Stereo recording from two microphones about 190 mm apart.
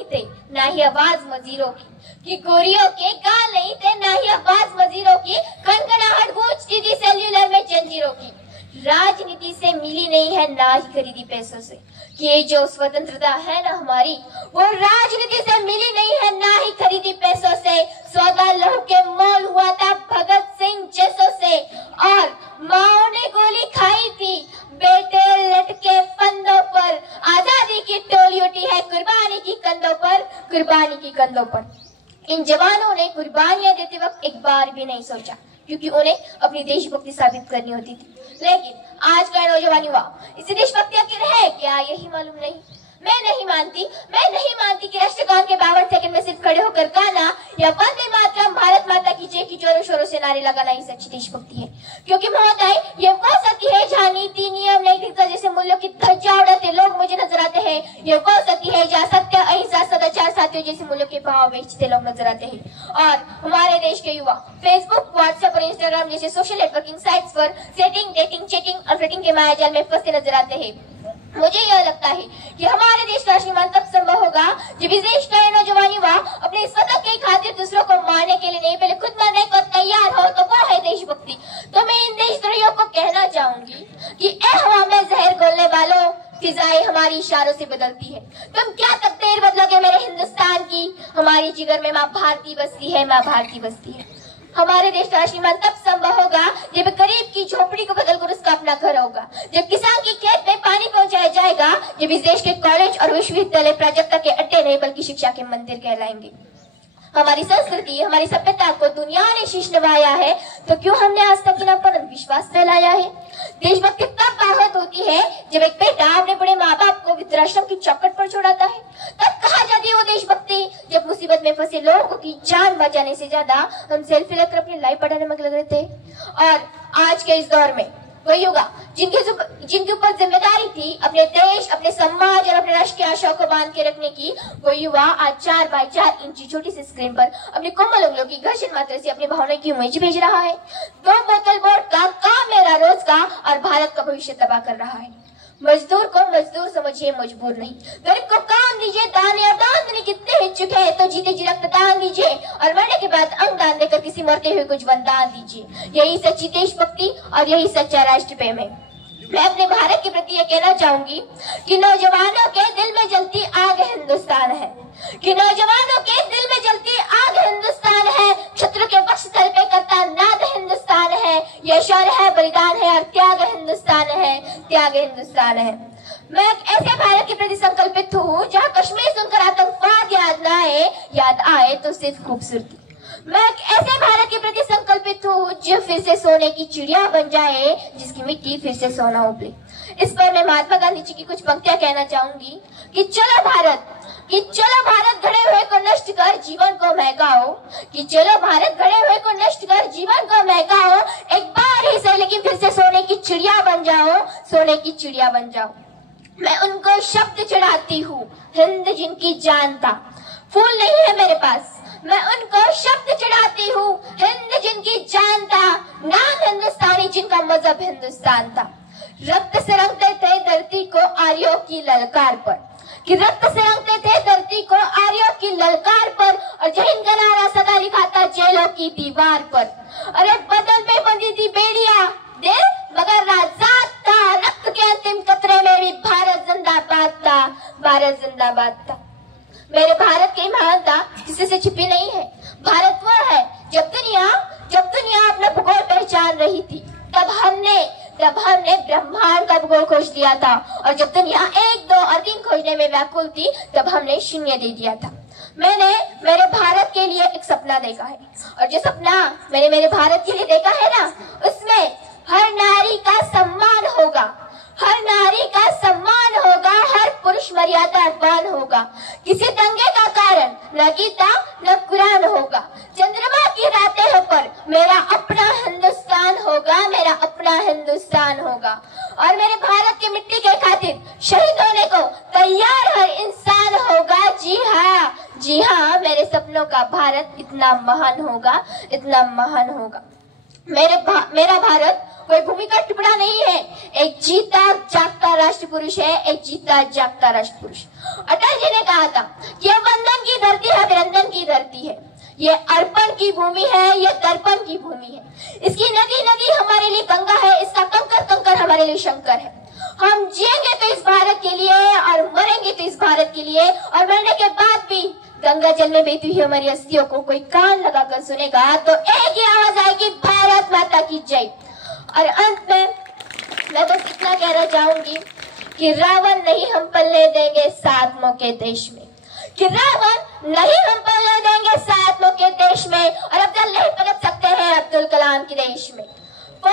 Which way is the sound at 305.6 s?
40° right (ahead or behind).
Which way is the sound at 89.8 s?
40° right (ahead or behind).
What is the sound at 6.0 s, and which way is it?
Speech, 40° right (ahead or behind).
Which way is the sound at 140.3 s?
40° right (ahead or behind).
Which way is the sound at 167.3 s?
40° right (ahead or behind).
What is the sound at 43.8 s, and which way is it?
A child's voice, 40° right (ahead or behind).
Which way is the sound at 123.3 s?
40° right (ahead or behind).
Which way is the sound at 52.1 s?
40° right (ahead or behind).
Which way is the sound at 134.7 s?
45° right (ahead or behind).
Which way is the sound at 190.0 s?
40° right (ahead or behind).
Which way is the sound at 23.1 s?
40° right (ahead or behind).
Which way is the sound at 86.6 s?
40° right (ahead or behind).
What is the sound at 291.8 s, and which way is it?
A child's voice, 40° right (ahead or behind).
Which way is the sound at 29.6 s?
40° right (ahead or behind).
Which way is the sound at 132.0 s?
40° right (ahead or behind).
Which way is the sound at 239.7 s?
45° right (ahead or behind).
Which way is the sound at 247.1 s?
45° right (ahead or behind).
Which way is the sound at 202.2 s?
40° right (ahead or behind).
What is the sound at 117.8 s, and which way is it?
Speech, 40° right (ahead or behind).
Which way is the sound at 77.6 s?
35° right (ahead or behind).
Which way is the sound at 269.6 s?
40° right (ahead or behind).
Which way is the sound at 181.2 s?
40° right (ahead or behind).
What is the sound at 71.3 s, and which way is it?
Child singing, 35° right (ahead or behind).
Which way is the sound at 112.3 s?
40° right (ahead or behind).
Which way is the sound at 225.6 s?
45° right (ahead or behind).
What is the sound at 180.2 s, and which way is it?
Child singing, 40° right (ahead or behind).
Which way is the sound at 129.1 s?
40° right (ahead or behind).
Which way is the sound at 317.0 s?
40° right (ahead or behind).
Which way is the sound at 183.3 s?
50° right (ahead or behind).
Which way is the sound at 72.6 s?
40° right (ahead or behind).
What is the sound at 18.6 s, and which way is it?
Speech, 35° right (ahead or behind).